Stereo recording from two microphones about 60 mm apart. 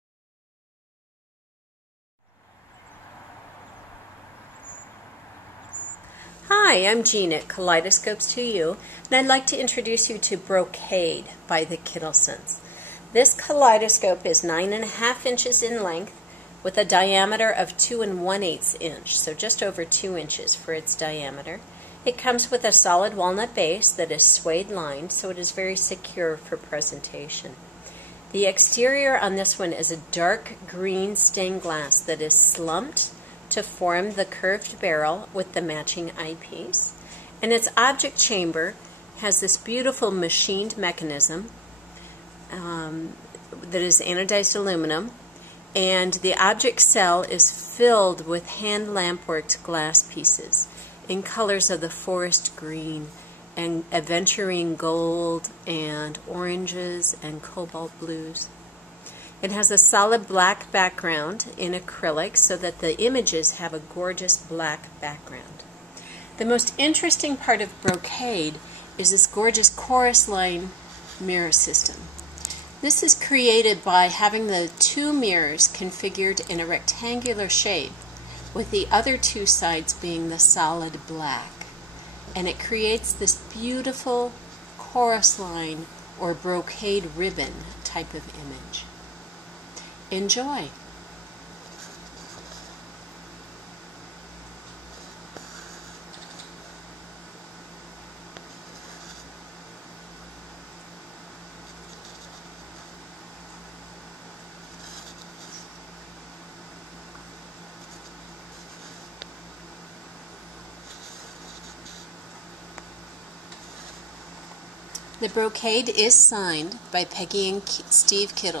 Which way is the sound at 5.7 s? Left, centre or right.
Left.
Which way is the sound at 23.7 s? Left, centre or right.
Left.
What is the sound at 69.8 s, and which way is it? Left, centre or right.
A woman's voice, left.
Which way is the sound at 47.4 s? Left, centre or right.
Left.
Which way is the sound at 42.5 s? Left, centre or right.
Left.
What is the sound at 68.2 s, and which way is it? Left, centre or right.
Speech, left.